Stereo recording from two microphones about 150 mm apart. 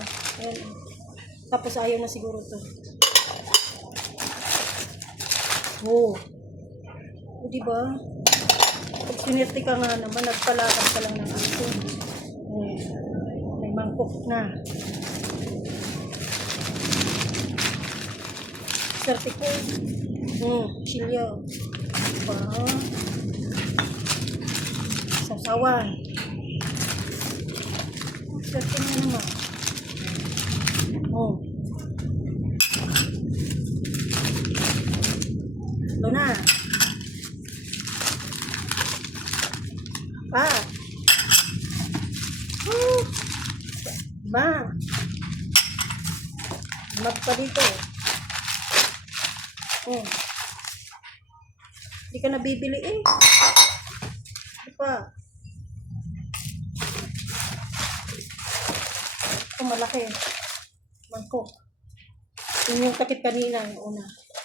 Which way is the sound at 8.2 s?
40° left (ahead or behind).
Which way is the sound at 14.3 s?
20° right (ahead or behind).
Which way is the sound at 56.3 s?
60° left (ahead or behind).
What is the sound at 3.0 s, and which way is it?
Cutlery, 40° left (ahead or behind).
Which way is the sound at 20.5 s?
25° right (ahead or behind).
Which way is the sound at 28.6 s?
Centre (ahead or behind).